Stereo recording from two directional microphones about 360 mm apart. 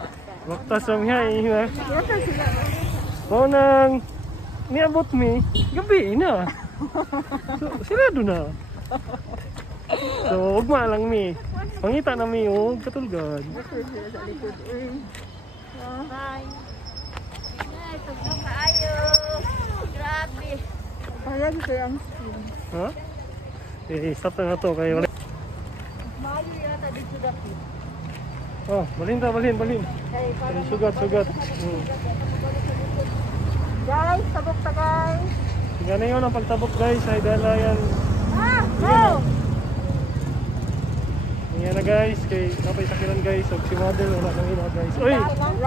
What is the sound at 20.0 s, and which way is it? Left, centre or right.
Vehicle, centre.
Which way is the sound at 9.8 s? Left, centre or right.
Centre.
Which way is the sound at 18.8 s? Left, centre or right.
Left.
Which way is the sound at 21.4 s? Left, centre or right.
Centre.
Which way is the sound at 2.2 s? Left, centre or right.
Left.